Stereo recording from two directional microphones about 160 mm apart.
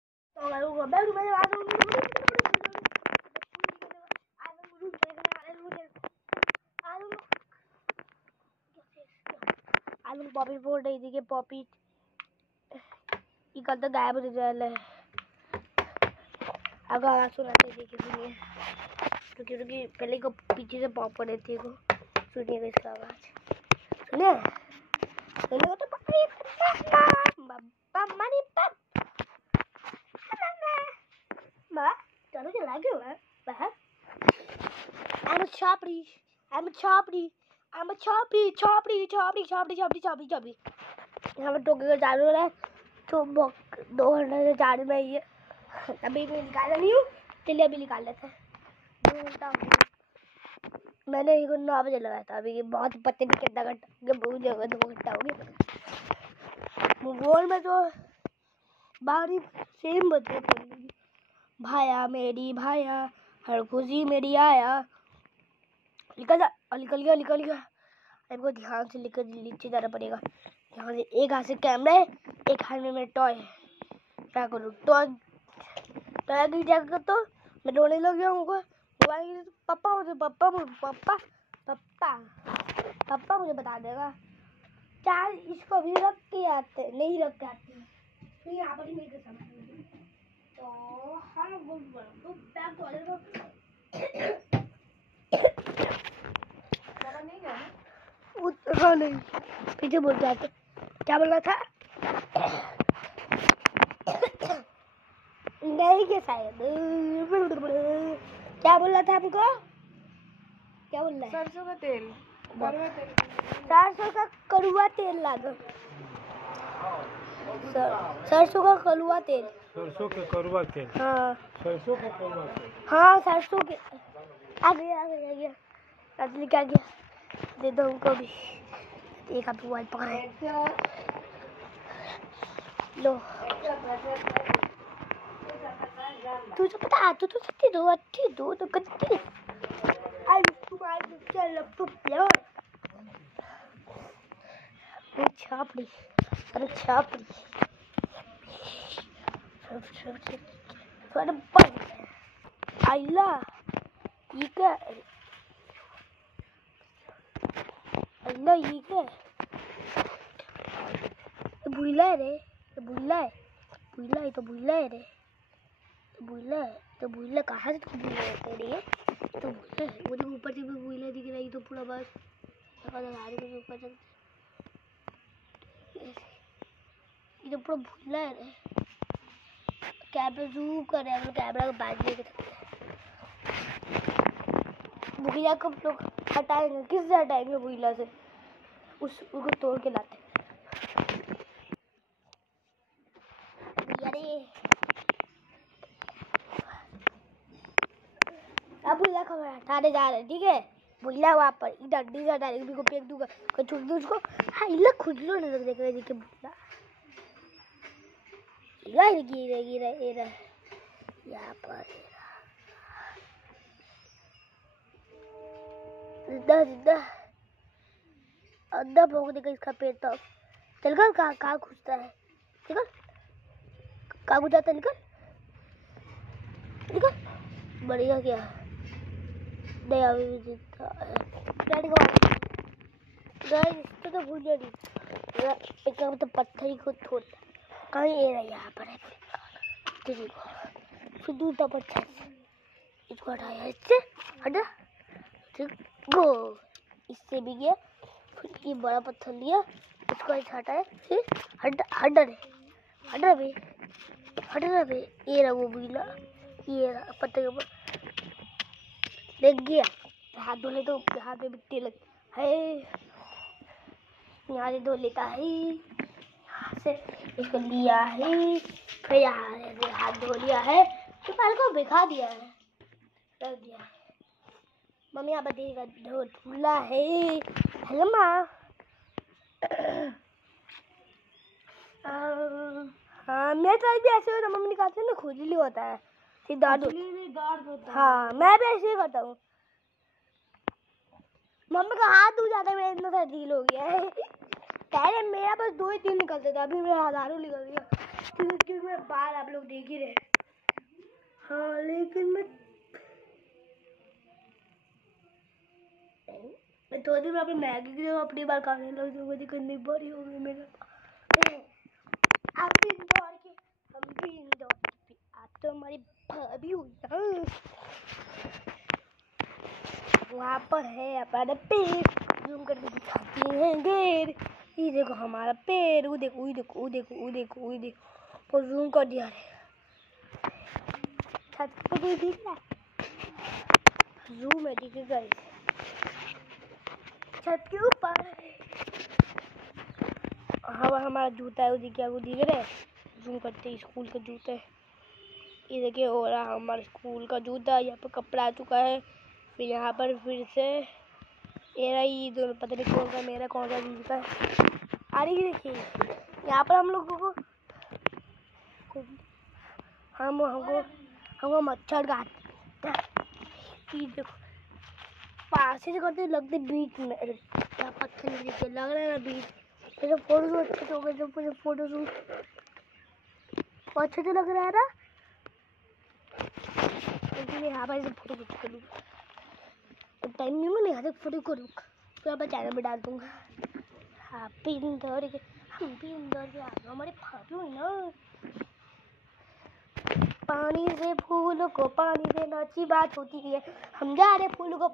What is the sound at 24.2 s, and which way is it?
Speech, 10° left (ahead or behind).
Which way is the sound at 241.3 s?
40° right (ahead or behind).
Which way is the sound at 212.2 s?
15° right (ahead or behind).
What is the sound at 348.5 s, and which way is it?
Speech, 5° left (ahead or behind).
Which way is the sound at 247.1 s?
20° right (ahead or behind).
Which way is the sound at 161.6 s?
15° right (ahead or behind).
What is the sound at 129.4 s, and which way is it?
A woman's voice, 10° right (ahead or behind).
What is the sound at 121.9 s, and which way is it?
Speech, 35° right (ahead or behind).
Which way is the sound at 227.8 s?
20° right (ahead or behind).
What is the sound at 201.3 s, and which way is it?
A woman's voice, 10° right (ahead or behind).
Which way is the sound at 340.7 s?
10° right (ahead or behind).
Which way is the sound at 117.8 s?
5° right (ahead or behind).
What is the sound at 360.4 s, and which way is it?
Speech, centre (ahead or behind).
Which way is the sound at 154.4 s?
10° right (ahead or behind).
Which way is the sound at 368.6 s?
5° left (ahead or behind).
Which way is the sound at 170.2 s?
Centre (ahead or behind).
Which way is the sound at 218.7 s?
15° right (ahead or behind).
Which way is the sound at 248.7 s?
25° right (ahead or behind).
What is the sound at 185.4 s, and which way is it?
Speech, 20° right (ahead or behind).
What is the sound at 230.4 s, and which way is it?
Speech, 20° right (ahead or behind).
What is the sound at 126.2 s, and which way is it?
A woman's voice, 5° right (ahead or behind).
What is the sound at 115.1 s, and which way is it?
Female singing, 25° right (ahead or behind).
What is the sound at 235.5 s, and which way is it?
Speech, 30° right (ahead or behind).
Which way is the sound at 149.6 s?
10° right (ahead or behind).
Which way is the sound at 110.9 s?
55° right (ahead or behind).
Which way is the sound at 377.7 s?
15° left (ahead or behind).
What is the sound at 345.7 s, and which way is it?
Speech, 5° left (ahead or behind).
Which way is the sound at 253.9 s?
20° right (ahead or behind).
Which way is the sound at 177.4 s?
5° left (ahead or behind).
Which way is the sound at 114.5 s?
20° right (ahead or behind).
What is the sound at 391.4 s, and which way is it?
A child's voice, 30° right (ahead or behind).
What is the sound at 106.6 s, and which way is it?
Female singing, 25° right (ahead or behind).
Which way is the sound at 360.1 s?
15° right (ahead or behind).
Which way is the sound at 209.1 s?
35° right (ahead or behind).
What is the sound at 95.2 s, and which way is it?
Cough, 30° right (ahead or behind).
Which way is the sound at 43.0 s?
10° right (ahead or behind).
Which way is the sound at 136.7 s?
5° right (ahead or behind).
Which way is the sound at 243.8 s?
10° right (ahead or behind).